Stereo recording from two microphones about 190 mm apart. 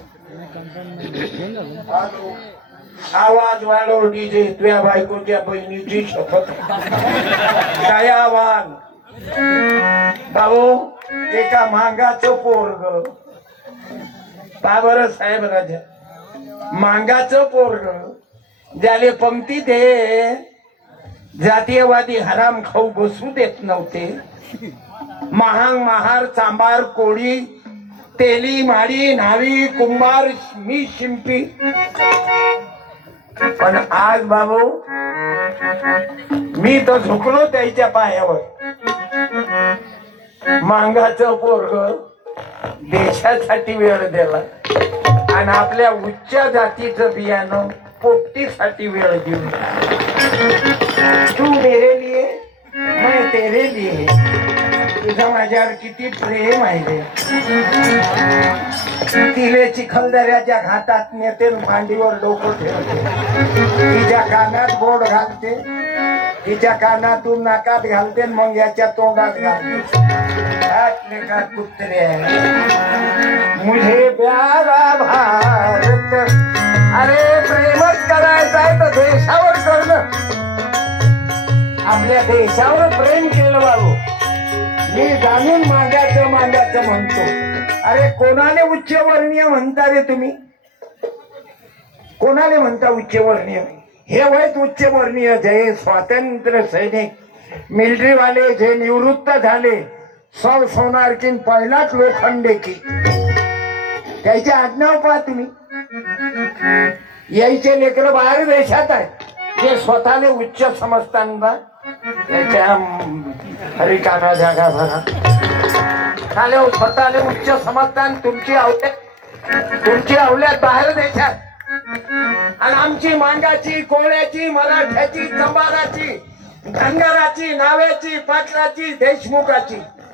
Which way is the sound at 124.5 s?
60° right (ahead or behind).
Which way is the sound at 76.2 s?
75° right (ahead or behind).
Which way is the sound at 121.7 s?
90° right.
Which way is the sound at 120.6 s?
Centre (ahead or behind).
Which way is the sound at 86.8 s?
55° right (ahead or behind).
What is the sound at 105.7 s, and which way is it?
Accordion, 55° right (ahead or behind).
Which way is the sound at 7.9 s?
45° right (ahead or behind).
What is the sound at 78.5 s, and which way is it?
Speech, 10° right (ahead or behind).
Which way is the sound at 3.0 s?
45° right (ahead or behind).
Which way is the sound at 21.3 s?
50° right (ahead or behind).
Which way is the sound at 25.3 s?
50° right (ahead or behind).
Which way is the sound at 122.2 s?
25° right (ahead or behind).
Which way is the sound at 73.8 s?
25° right (ahead or behind).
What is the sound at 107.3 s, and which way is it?
Speech, 55° right (ahead or behind).